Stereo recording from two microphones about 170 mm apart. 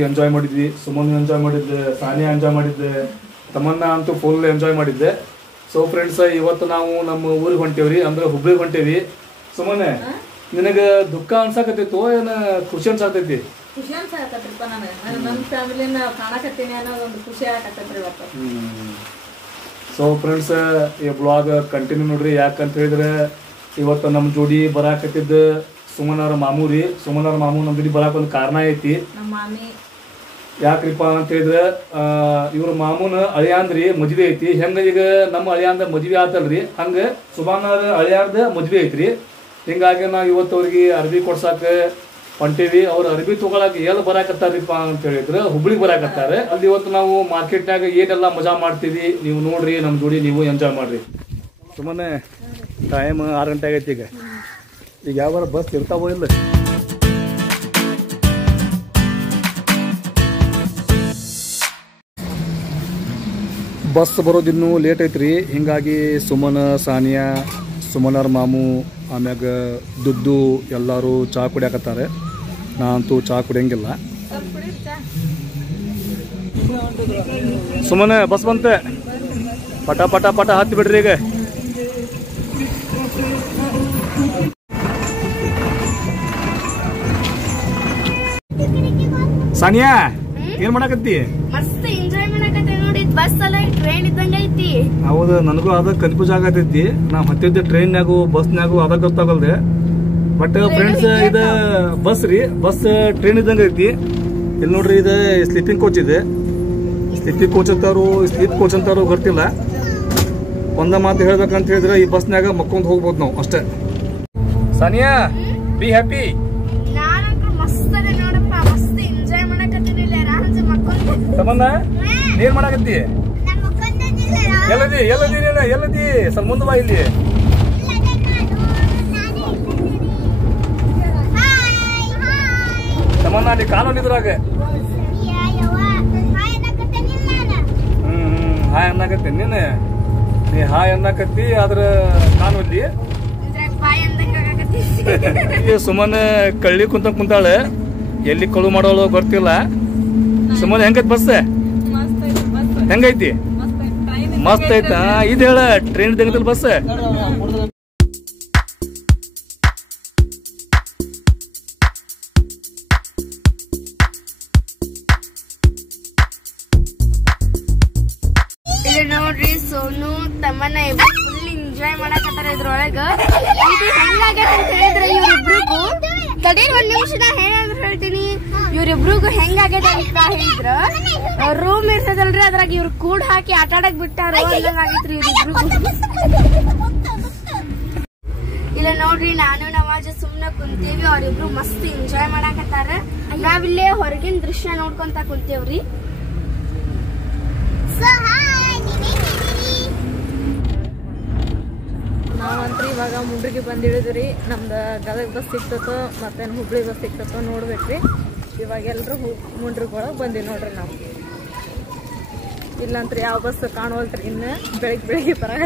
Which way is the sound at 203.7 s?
10° right (ahead or behind).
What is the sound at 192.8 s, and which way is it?
A woman's voice, 15° right (ahead or behind).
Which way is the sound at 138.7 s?
10° right (ahead or behind).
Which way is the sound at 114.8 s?
10° right (ahead or behind).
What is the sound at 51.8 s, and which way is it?
Speech, 10° right (ahead or behind).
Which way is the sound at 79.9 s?
5° right (ahead or behind).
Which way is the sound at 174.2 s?
20° right (ahead or behind).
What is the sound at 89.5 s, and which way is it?
A woman's voice, centre (ahead or behind).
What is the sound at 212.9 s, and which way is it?
Speech, 15° right (ahead or behind).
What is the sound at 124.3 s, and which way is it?
Speech, 15° right (ahead or behind).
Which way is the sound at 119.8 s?
20° right (ahead or behind).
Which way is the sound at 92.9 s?
10° left (ahead or behind).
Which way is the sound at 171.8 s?
5° left (ahead or behind).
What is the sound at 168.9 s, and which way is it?
Vehicle, centre (ahead or behind).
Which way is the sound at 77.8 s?
5° right (ahead or behind).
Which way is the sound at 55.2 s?
15° right (ahead or behind).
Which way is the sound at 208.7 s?
15° right (ahead or behind).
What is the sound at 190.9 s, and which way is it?
Speech, 20° right (ahead or behind).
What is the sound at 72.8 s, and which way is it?
A woman's voice, 5° right (ahead or behind).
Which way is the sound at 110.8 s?
10° right (ahead or behind).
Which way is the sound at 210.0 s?
10° right (ahead or behind).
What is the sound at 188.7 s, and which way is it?
Speech, 20° right (ahead or behind).